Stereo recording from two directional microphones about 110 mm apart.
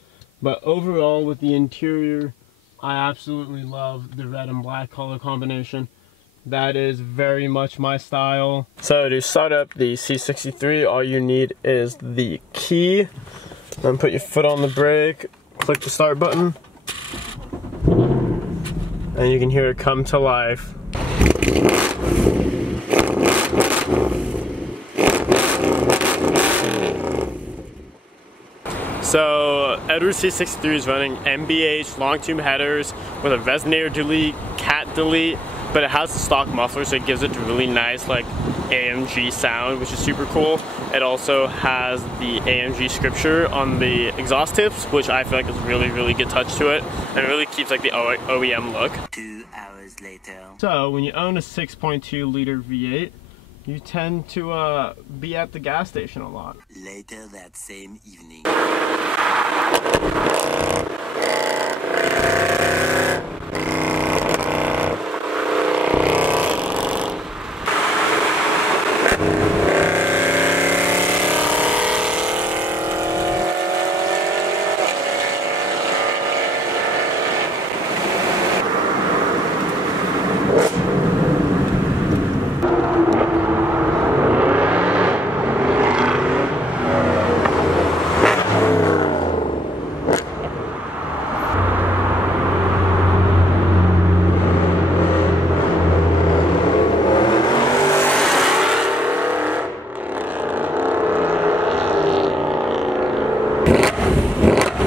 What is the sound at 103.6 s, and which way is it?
Vehicle, centre (ahead or behind).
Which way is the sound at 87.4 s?
Centre (ahead or behind).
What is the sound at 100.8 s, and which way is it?
Vehicle, 15° right (ahead or behind).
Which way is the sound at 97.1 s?
45° left (ahead or behind).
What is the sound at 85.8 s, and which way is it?
Vehicle, 10° right (ahead or behind).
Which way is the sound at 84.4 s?
15° right (ahead or behind).